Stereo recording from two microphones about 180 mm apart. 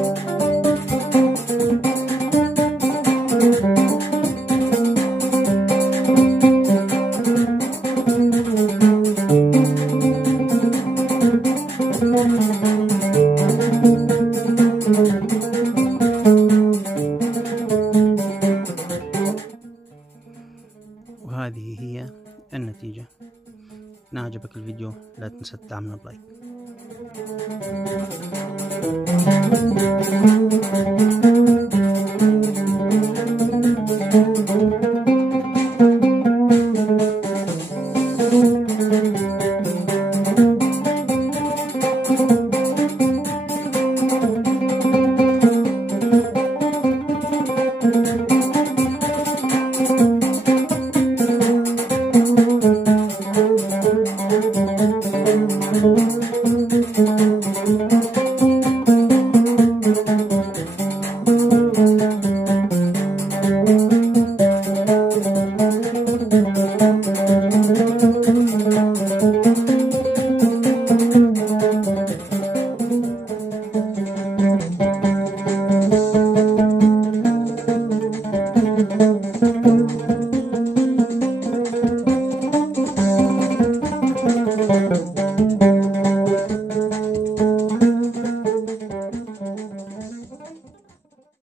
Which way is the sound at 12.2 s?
10° left (ahead or behind).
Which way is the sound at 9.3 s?
35° left (ahead or behind).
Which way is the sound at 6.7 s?
10° left (ahead or behind).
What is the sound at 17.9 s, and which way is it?
Music, 10° left (ahead or behind).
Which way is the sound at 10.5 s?
10° left (ahead or behind).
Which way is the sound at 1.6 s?
15° left (ahead or behind).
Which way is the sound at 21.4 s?
Centre (ahead or behind).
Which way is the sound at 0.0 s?
10° left (ahead or behind).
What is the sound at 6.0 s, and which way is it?
Music, 30° left (ahead or behind).